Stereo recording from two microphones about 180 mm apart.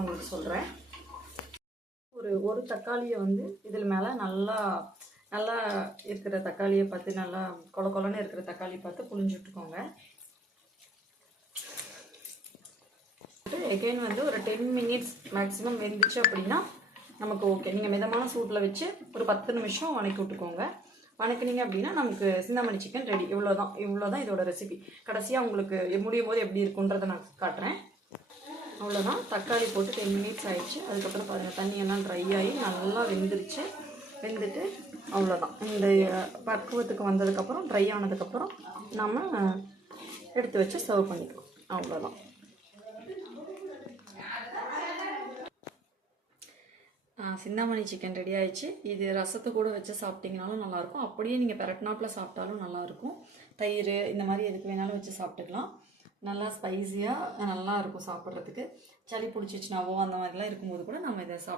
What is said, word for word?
உங்களுக்கு சொல்கிறேன். ஒரு ஒரு தக்காளியை வந்து இதில் மேலே நல்லா நல்லா இருக்கிற தக்காளியை பார்த்து நல்லா கொல கொலன்னு இருக்கிற தக்காளி பார்த்து புளிஞ்சு விட்டுக்கோங்க. எகைன் வந்து ஒரு டென் மினிட்ஸ் மேக்ஸிமம் வெந்துச்சு அப்படின்னா நமக்கு ஓகே. நீங்கள் மிதமான சூட்டில் வச்சு ஒரு பத்து நிமிஷம் வணக்கி விட்டுக்கோங்க. வணக்கினீங்க அப்படின்னா நமக்கு சிந்தாமணி சிக்கன் ரெடி. இவ்வளோதான் இவ்வளோதான் இதோட ரெசிபி. கடைசியாக உங்களுக்கு முடியும் போது எப்படி இருக்குன்றதை நான் காட்டுறேன். அவ்வளோதான். தக்காளி போட்டு டென் மினிட்ஸ் ஆகிடுச்சு. அதுக்கப்புறம் பாருங்கள் தண்ணியெல்லாம் ட்ரை ஆகி நல்லா வெந்துருச்சு. வெந்துட்டு அவ்வளோதான். இந்த பக்குவத்துக்கு வந்ததுக்கப்புறம் ட்ரை ஆனதுக்கப்புறம் நம்ம எடுத்து வச்சு சர்வ் பண்ணிக்கலாம். அவ்வளோதான். சிந்தாமணி சிக்கன் ரெடி ஆயிடுச்சு. இது ரசத்தை கூட வச்சு சாப்பிட்டிங்கனாலும் நல்லாயிருக்கும். அப்படியே நீங்கள் பெரட்னாப்பில் சாப்பிட்டாலும் நல்லாயிருக்கும். தயிர் இந்த மாதிரி எதுக்கு வேணாலும் வச்சு சாப்பிட்டுக்கலாம். நல்லா ஸ்பைஸியாக நல்லா இருக்கும் சாப்பிட்றதுக்கு. சளி பிடிச்சிச்சுனாவோ அந்த மாதிரிலாம் இருக்கும்போது கூட நம்ம இதை சாப்பிட்டு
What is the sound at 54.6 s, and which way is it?
Speech, 45° right (ahead or behind).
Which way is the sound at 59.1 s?
30° right (ahead or behind).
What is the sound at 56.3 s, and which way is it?
A woman's voice, 25° right (ahead or behind).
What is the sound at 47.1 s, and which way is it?
Speech, 45° right (ahead or behind).